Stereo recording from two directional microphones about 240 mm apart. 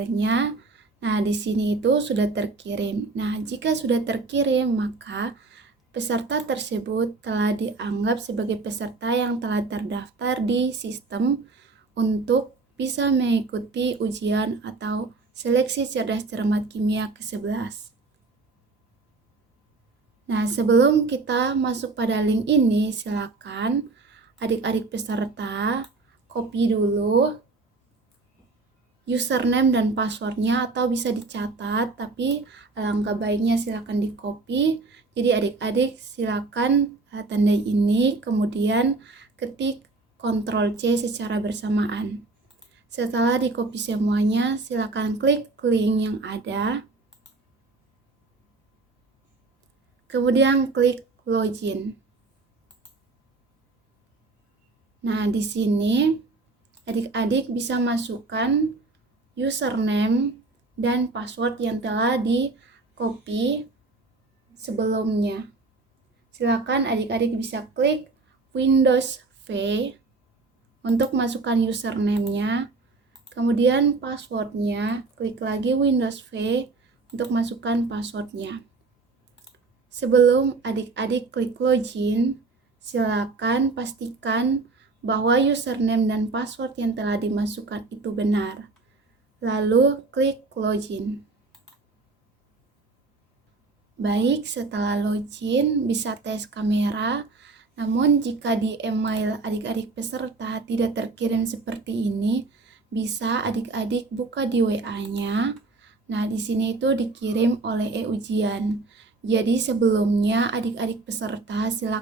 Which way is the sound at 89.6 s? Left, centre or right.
Right.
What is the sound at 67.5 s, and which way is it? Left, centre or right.
A woman's voice, right.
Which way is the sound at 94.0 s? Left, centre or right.
Right.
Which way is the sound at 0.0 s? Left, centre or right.
Right.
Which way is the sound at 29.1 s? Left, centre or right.
Right.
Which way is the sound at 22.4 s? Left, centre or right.
Right.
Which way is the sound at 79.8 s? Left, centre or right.
Right.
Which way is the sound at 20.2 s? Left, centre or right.
Right.